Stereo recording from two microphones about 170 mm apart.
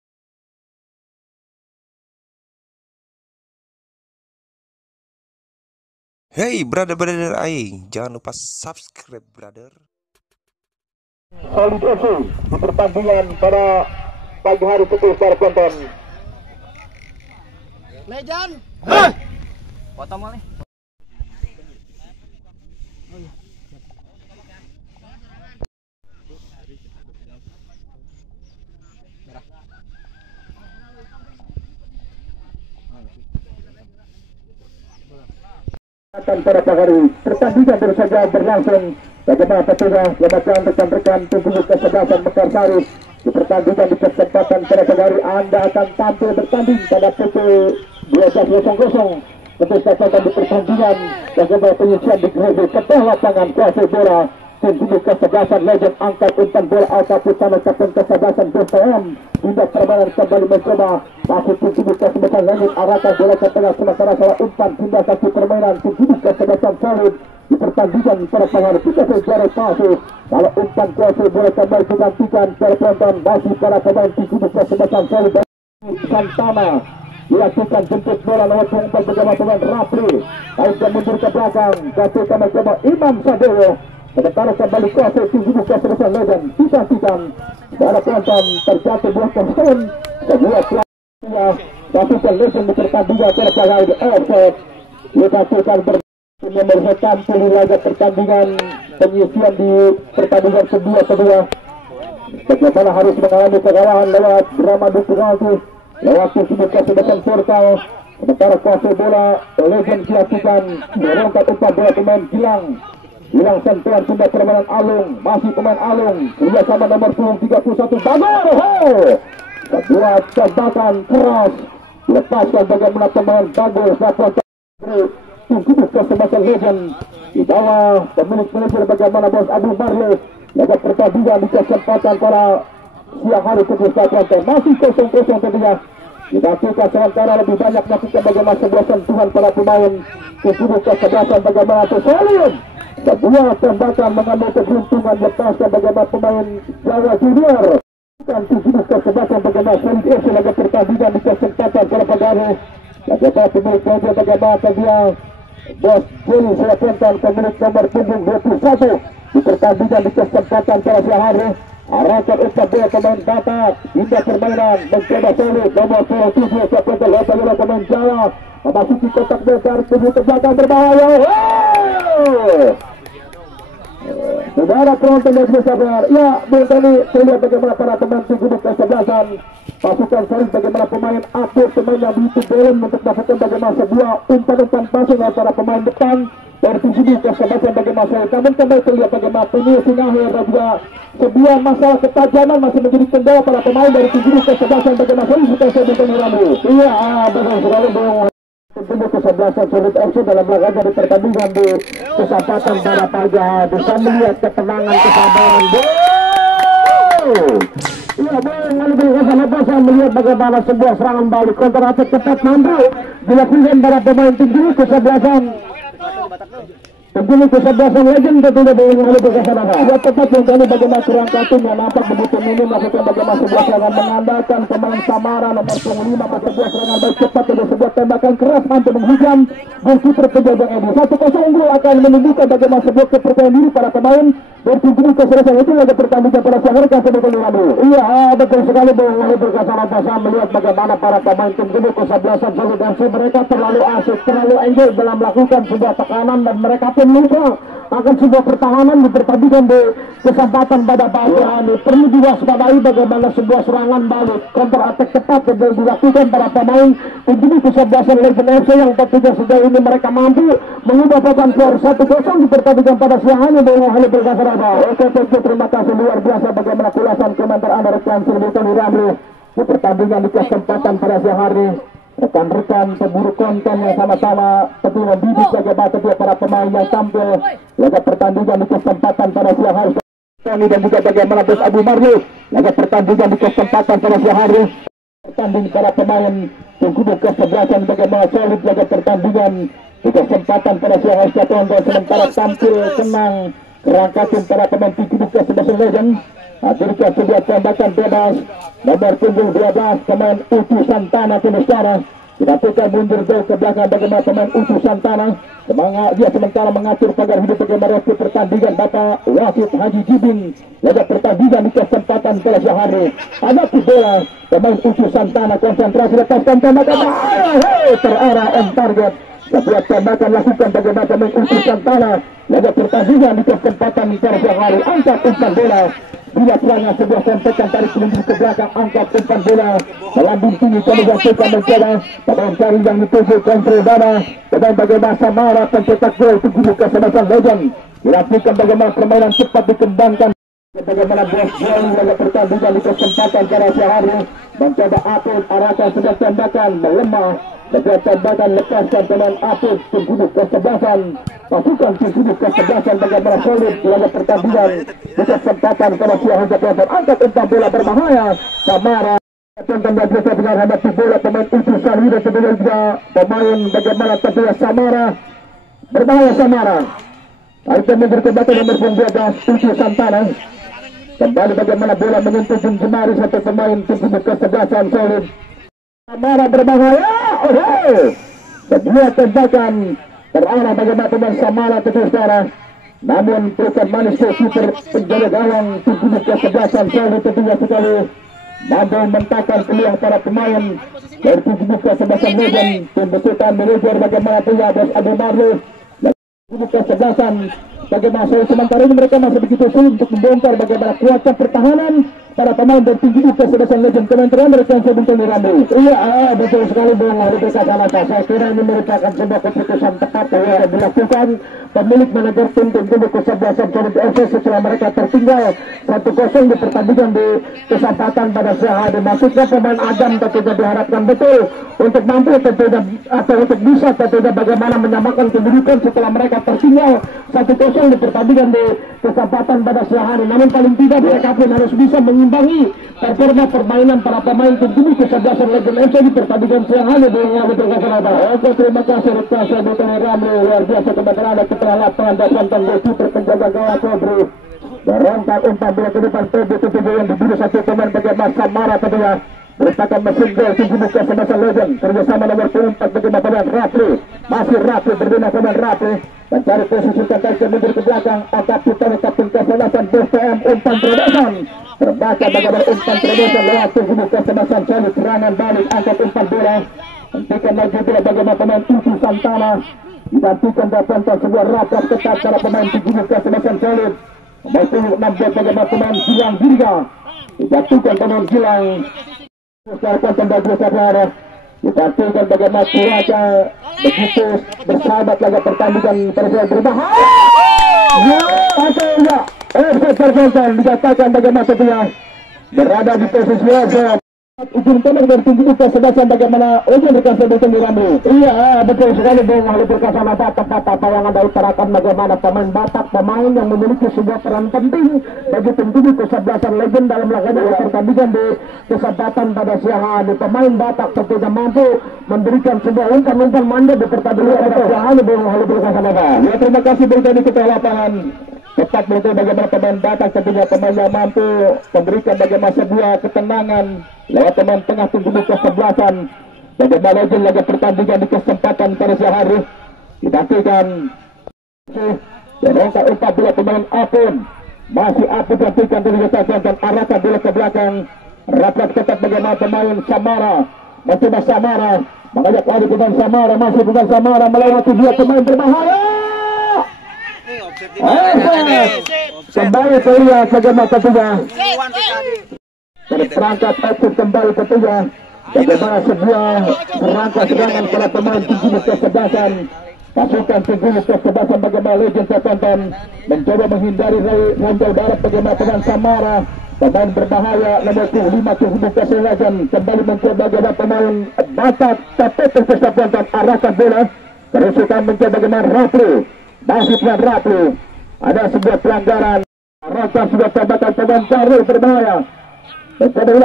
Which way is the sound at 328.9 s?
45° left (ahead or behind).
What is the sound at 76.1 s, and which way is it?
Speech, 35° left (ahead or behind).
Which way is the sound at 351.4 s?
30° left (ahead or behind).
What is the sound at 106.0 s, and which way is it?
A man's voice, 40° left (ahead or behind).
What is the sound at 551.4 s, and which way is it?
Speech, 40° right (ahead or behind).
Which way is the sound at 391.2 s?
40° left (ahead or behind).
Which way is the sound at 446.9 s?
Centre (ahead or behind).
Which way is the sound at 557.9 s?
15° left (ahead or behind).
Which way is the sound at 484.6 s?
25° left (ahead or behind).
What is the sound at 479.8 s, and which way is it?
Speech, 30° left (ahead or behind).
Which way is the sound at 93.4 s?
25° left (ahead or behind).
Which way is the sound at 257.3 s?
40° left (ahead or behind).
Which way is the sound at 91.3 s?
30° left (ahead or behind).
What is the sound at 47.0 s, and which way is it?
Speech, 45° left (ahead or behind).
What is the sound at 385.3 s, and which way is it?
Speech, 25° left (ahead or behind).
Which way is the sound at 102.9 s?
25° left (ahead or behind).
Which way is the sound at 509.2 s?
20° left (ahead or behind).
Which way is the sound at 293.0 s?
50° left (ahead or behind).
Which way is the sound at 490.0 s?
5° right (ahead or behind).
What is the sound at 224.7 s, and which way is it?
Speech, 20° left (ahead or behind).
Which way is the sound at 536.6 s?
55° left (ahead or behind).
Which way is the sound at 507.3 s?
20° left (ahead or behind).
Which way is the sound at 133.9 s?
40° left (ahead or behind).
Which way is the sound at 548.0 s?
20° right (ahead or behind).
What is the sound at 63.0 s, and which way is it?
Speech, 30° left (ahead or behind).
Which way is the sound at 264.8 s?
30° left (ahead or behind).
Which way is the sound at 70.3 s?
25° left (ahead or behind).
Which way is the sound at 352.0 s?
50° left (ahead or behind).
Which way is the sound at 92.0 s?
20° left (ahead or behind).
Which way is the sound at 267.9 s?
30° left (ahead or behind).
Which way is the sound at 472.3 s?
50° left (ahead or behind).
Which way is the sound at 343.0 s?
50° left (ahead or behind).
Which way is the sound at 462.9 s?
50° right (ahead or behind).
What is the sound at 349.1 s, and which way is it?
Speech, 35° left (ahead or behind).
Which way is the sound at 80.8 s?
20° left (ahead or behind).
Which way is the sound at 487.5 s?
40° right (ahead or behind).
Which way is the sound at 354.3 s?
30° left (ahead or behind).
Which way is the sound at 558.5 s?
30° left (ahead or behind).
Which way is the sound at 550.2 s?
10° right (ahead or behind).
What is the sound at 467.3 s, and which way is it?
Speech, 50° left (ahead or behind).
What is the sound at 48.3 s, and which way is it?
Speech, 30° left (ahead or behind).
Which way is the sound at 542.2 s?
35° left (ahead or behind).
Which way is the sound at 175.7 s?
20° left (ahead or behind).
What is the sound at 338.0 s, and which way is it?
Speech, 45° left (ahead or behind).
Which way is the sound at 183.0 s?
25° left (ahead or behind).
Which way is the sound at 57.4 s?
25° left (ahead or behind).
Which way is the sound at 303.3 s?
40° left (ahead or behind).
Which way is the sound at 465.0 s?
55° left (ahead or behind).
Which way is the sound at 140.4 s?
25° left (ahead or behind).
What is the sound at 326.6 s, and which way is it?
Speech, 45° left (ahead or behind).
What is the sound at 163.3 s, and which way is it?
Speech, 50° left (ahead or behind).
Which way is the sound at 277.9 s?
20° left (ahead or behind).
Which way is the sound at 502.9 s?
25° left (ahead or behind).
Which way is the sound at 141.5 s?
25° left (ahead or behind).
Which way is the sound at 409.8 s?
55° left (ahead or behind).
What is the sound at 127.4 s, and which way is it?
Speech, 35° left (ahead or behind).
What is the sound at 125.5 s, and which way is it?
Speech, 35° left (ahead or behind).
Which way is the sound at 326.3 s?
45° left (ahead or behind).